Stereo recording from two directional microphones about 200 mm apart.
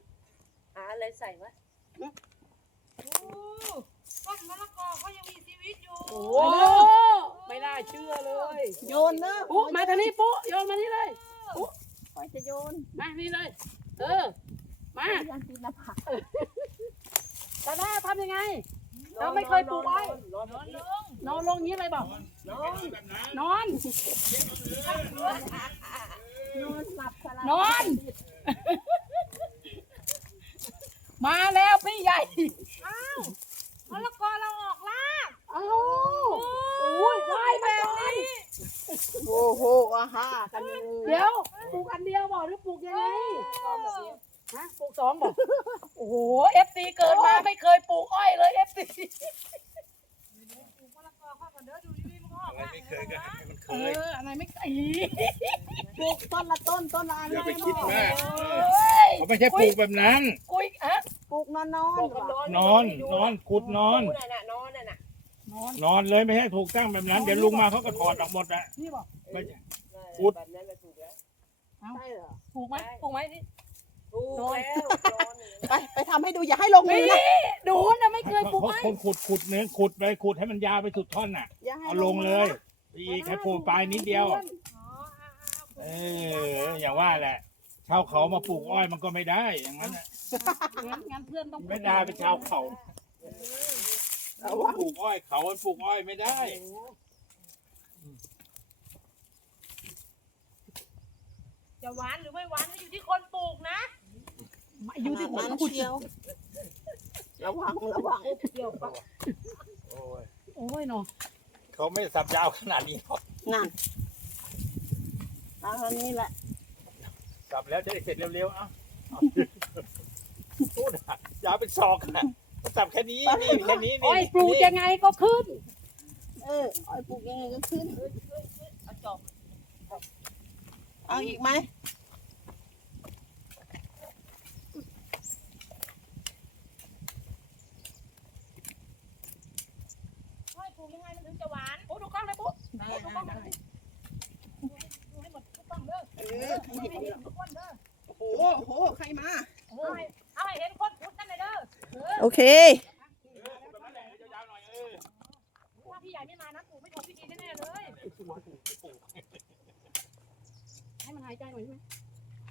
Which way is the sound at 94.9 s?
30° right (ahead or behind).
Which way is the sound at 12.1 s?
15° left (ahead or behind).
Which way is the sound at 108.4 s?
5° right (ahead or behind).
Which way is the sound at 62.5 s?
40° right (ahead or behind).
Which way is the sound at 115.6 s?
15° left (ahead or behind).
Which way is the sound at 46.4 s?
5° right (ahead or behind).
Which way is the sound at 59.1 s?
50° right (ahead or behind).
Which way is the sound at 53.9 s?
Centre (ahead or behind).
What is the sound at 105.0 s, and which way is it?
Speech, 25° left (ahead or behind).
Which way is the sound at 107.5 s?
15° left (ahead or behind).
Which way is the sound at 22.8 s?
55° right (ahead or behind).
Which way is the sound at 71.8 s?
5° right (ahead or behind).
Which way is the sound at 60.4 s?
5° right (ahead or behind).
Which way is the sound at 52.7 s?
55° right (ahead or behind).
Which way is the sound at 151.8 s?
10° left (ahead or behind).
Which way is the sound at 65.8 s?
35° right (ahead or behind).